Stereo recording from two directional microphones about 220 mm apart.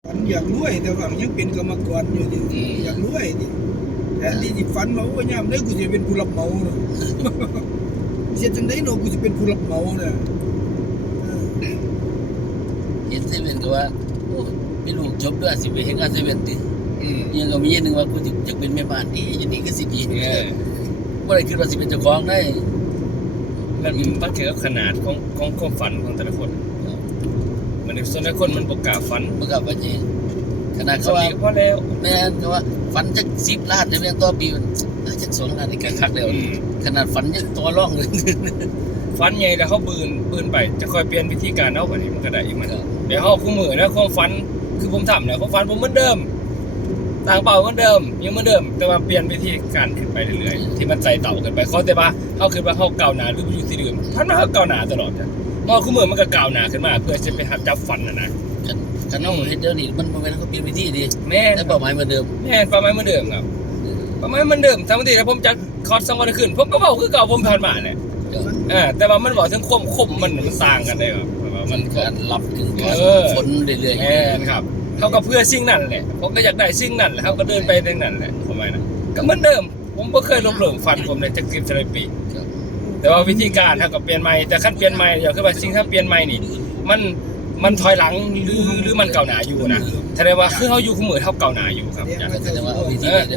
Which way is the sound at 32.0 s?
20° right (ahead or behind).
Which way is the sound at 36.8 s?
20° right (ahead or behind).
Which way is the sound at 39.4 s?
20° left (ahead or behind).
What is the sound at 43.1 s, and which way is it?
Speech, 20° left (ahead or behind).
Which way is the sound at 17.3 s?
20° right (ahead or behind).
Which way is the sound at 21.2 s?
20° right (ahead or behind).